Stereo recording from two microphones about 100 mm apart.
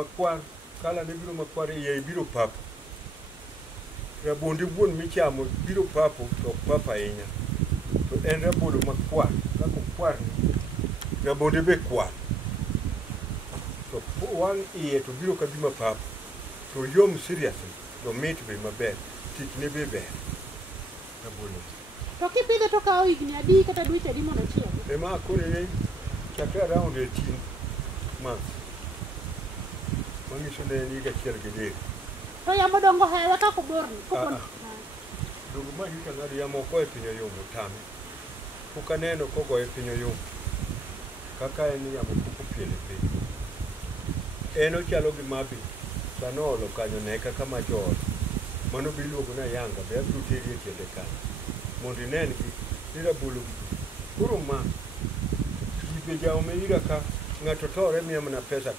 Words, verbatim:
makwar kala ne biro makwar ye biro papo rabondi buon michamo biro papo to papa enya to en rabolo makwar kako kwar rabondi be kwar to wang iye to biro kadima papo to yom seriously to meet be maber tikne be be rabolo to kipide to ka igni adi kata dweche adi mondo chiego ema kore chakra around eighteen months mangiso ne ni ga chiel gede to yamo dongo hewa ka kuborni kupon dongo ma yika ngado yamo ko e pinyo yomo tami puka neno kogo e pinyo yomo kaka eni yamo puku piele pe eno chalo gi mapi sanolo kanyo ne kaka major mano biluogo na yanga be abru teri e tiende kanyo mondi nen ki ira bulu kuro ma ibe jao me ira ka ngato tore miya mana pesa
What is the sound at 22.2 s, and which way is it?
Speech, 40° right (ahead or behind).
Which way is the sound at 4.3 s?
5° right (ahead or behind).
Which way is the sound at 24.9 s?
Centre (ahead or behind).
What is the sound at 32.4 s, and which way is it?
Speech, 35° right (ahead or behind).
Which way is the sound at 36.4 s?
5° right (ahead or behind).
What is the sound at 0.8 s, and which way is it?
Speech, 5° right (ahead or behind).